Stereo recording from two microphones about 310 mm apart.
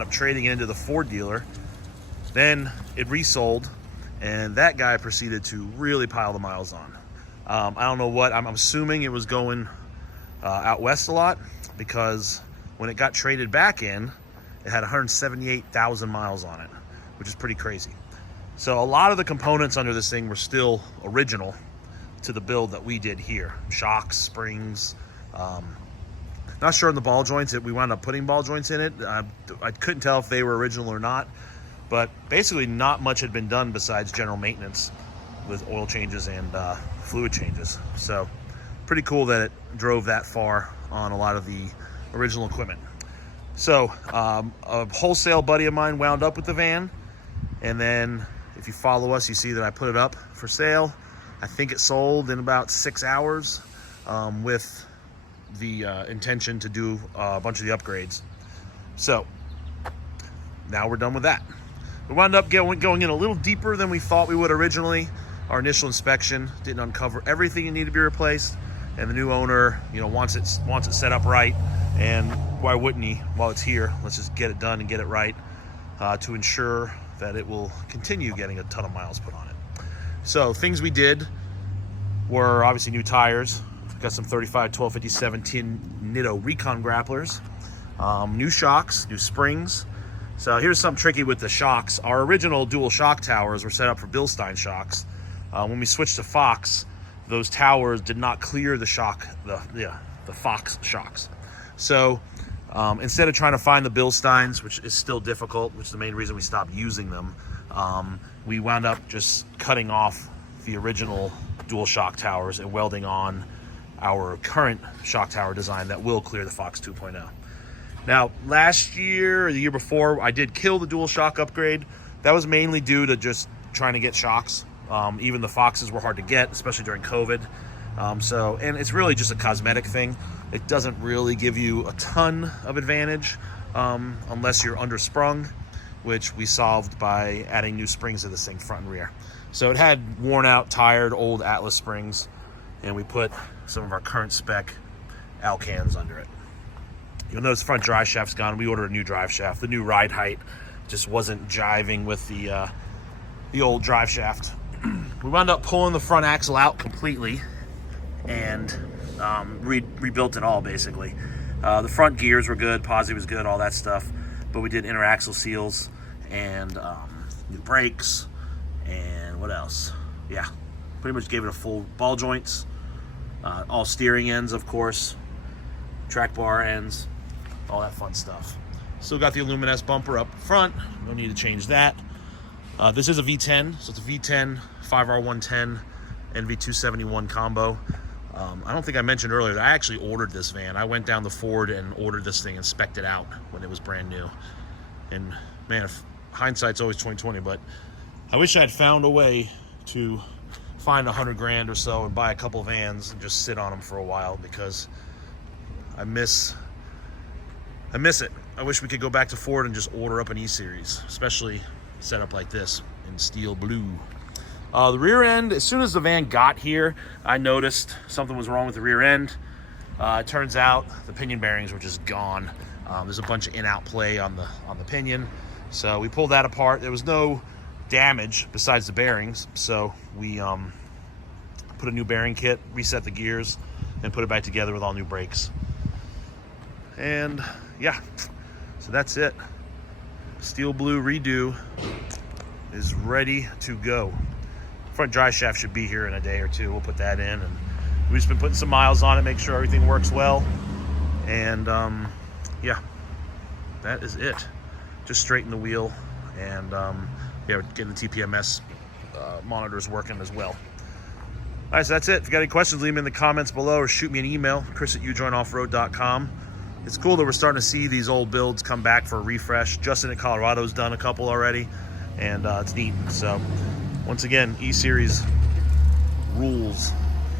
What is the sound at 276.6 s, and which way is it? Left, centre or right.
Speech, centre.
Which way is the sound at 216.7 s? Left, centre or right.
Centre.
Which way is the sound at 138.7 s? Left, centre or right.
Centre.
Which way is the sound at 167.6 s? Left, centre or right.
Centre.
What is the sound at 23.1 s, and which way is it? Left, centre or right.
Speech, centre.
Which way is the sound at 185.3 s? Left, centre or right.
Centre.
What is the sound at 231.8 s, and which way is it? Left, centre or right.
Speech, centre.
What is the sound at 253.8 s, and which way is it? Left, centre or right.
Speech, centre.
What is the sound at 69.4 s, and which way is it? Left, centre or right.
Speech, centre.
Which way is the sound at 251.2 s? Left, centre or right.
Centre.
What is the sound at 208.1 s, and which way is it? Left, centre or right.
Speech, centre.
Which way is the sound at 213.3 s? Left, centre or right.
Centre.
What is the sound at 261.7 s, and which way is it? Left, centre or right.
Speech, centre.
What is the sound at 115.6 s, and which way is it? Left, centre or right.
Speech, centre.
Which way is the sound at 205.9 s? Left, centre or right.
Centre.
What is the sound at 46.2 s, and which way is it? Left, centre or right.
Speech, centre.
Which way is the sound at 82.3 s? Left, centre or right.
Centre.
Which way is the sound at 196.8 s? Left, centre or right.
Left.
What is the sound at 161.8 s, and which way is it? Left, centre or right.
Speech, centre.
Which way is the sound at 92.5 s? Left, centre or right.
Centre.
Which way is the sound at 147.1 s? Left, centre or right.
Centre.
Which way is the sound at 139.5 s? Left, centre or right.
Centre.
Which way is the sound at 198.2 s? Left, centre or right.
Left.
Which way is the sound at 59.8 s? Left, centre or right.
Centre.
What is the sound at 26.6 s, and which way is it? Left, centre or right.
Speech, centre.